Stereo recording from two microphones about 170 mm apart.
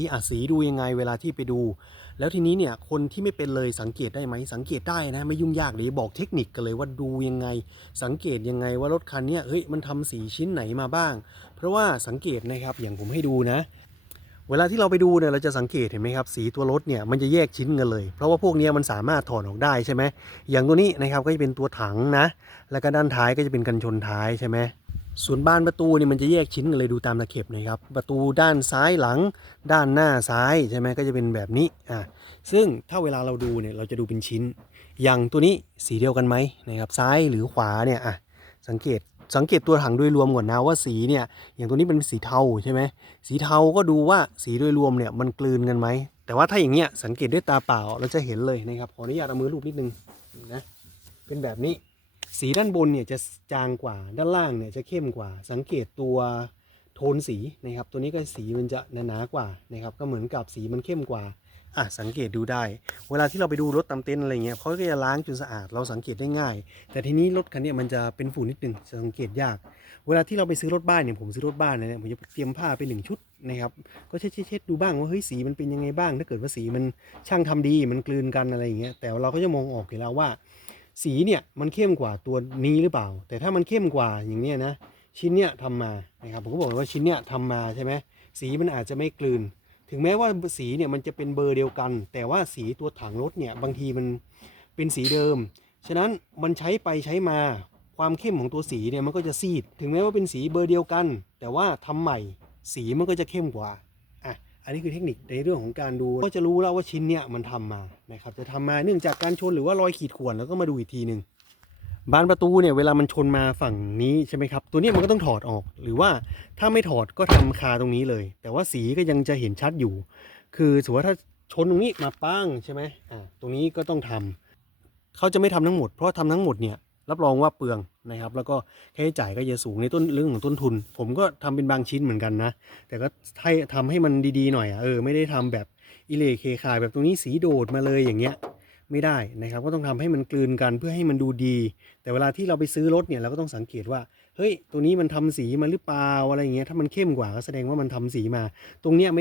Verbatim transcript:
อัดสีดูยังไงเวลาที่ไปดูแล้วทีนี้เนี่ยคนที่ไม่เป็นเลยสังเกตได้ไหมสังเกตได้นะไม่ยุ่งยากเลยบอกเทคนิคกันเลยว่าดูยังไงสังเกตยังไงว่ารถคันนี้เฮ้ยมันทำสีชิ้นไหนมาบ้างเพราะว่าสังเกตนะครับอย่างผมให้ดูนะเวลาที่เราไปดูเนี่ยเราจะสังเกตเห็นไหมครับสีตัวรถเนี่ยมันจะแยกชิ้นกันเลยเพราะว่าพวกนี้มันสามารถถอดออกได้ใช่ไหมอย่างตัวนี้นะครับก็จะเป็นตัวถังนะแล้วก็ด้านท้ายก็จะเป็นกันชนท้ายใช่ไหมส่วนบานประตูนี่มันจะแยกชิ้นกันเลยดูตามตะเข็บนะครับประตูด้านซ้ายหลังด้านหน้าซ้ายใช่ไหมก็จะเป็นแบบนี้อ่ะซึ่งถ้าเวลาเราดูเนี่ยเราจะดูเป็นชิ้นอย่างตัวนี้สีเดียวกันไหมนะครับซ้ายหรือขวาเนี่ยอ่ะสังเกตสังเกตตัวถังโดยรวมก่อนนะว่าสีเนี่ยอย่างตัวนี้เป็นสีเทาใช่ไหมสีเทาก็ดูว่าสีโดยรวมเนี่ยมันกลืนกันไหมแต่ว่าถ้าอย่างเงี้ยสังเกตด้วยตาเปล่าเราจะเห็นเลยนะครับขออนุญาตเอามือลูบนิดนึงนะเป็นแบบนี้สีด้านบนเนี่ยจะจางกว่าด้านล่างเนี่ยจะเข้มกว่าสังเกตตัวโทนสีนะครับตัวนี้ก็สีมันจะหนากว่านะครับก็เหมือนกับสีมันเข้มกว่าอ่ะสังเกตดูได้เวลาที่เราไปดูรถตามเต็นท์อะไรเงี้ยเขาก็จะล้างจนสะอาดเราสังเกตได้ง่ายแต่ทีนี้รถคันนี้มันจะเป็นฝุ่นนิดนึงสังเกตยากเวลาที่เราไปซื้อรถบ้านเนี่ยผมซื้อรถบ้านเนี่ยผมจะเตรียมผ้าไปหนึ่งชุดนะครับก็เช็ดเช็ดดูบ้างว่าเฮ้ยสีมันเป็นยังไงบ้างถ้าเกิดว่าสีมันช่างทำดีมันกลืนกันอะไรอย่างเงี้ยแต่เราก็จะมองออกอยู่แล้วว่าสีเนี่ยมันเข้มกว่าตัวนี้หรือเปล่าแต่ถ้ามันเข้มกว่าอย่างเนี้ยนะชิ้นเนี้ยทำมานะครับผมก็บอกว่าชิ้นเนี้ยทำมาใช่ไหมสีมันอาจจะไม่กลืนถึงแม้ว่าสีเนี่ยมันจะเป็นเบอร์เดียวกันแต่ว่าสีตัวถังรถเนี่ยบางทีมันเป็นสีเดิมฉะนั้นมันใช้ไปใช้มาความเข้มของตัวสีเนี่ยมันก็จะซีดถึงแม้ว่าเป็นสีเบอร์เดียวกันแต่ว่าทำใหม่สีมันก็จะเข้มกว่าอ่ะอันนี้คือเทคนิคในเรื่องของการดูก็จะรู้แล้วว่าชิ้นเนี่ยมันทำมานะครับจะทำมาเนื่องจากการชนหรือว่ารอยขีดข่วนแล้วก็มาดูอีกทีหนึ่งบานประตูเนี่ยเวลามันชนมาฝั่งนี้ใช่ไหมครับตัวนี้มันก็ต้องถอดออกหรือว่าถ้าไม่ถอดก็ทำคาตรงนี้เลยแต่ว่าสีก็ยังจะเห็นชัดอยู่คือสมมติว่าถ้าชนตรงนี้มาปั้งใช่ไหมอ่าตรงนี้ก็ต้องทำเขาจะไม่ทำทั้งหมดเพราะทำทั้งหมดเนี่ยรับรองว่าเปลืองนะครับแล้วก็ค่าใช้จ่ายก็จะสูงในต้นเรื่องของต้นทุนผมก็ทำเป็นบางชิ้นเหมือนกันนะแต่ก็ให้ทำให้มันดีๆหน่อยอ่ะเออไม่ได้ทำแบบอิเล่เคคายแบบตรงนี้สีโดดมาเลยอย่างเงี้ยไม่ได้นะครับก็ต้องทำให้มันกลืนกันเพื่อให้มันดูดีแต่เวลาที่เราไปซื้อรถเนี่ยเราก็ต้องสังเกตว่าเฮ้ยตัวนี้มันทำสีมาหรือเปล่าอะไรอย่างเงี้ยถ้ามันเข้มกว่าก็แสดงว่ามันทำสีมาตรงเนี้ยไม่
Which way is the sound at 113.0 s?
50° left (ahead or behind).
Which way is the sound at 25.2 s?
30° left (ahead or behind).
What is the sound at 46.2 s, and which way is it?
Speech, 5° left (ahead or behind).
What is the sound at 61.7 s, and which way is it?
Speech, 20° left (ahead or behind).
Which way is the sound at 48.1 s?
20° left (ahead or behind).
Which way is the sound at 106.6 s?
45° left (ahead or behind).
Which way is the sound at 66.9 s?
65° left (ahead or behind).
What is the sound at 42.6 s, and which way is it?
Speech, 30° left (ahead or behind).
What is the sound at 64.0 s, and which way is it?
Speech, 5° left (ahead or behind).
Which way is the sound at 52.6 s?
40° left (ahead or behind).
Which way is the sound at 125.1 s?
40° left (ahead or behind).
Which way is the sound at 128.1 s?
35° left (ahead or behind).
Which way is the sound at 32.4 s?
40° left (ahead or behind).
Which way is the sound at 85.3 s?
45° left (ahead or behind).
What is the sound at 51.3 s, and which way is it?
Speech, 25° left (ahead or behind).